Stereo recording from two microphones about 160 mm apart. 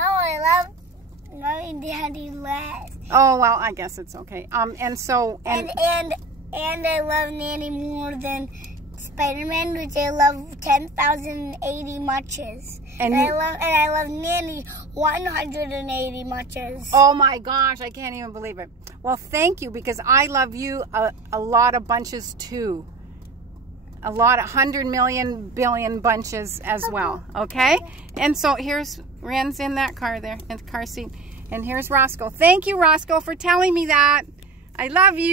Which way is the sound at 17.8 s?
20° right (ahead or behind).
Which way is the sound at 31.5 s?
15° right (ahead or behind).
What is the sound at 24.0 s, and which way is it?
Speech, 15° right (ahead or behind).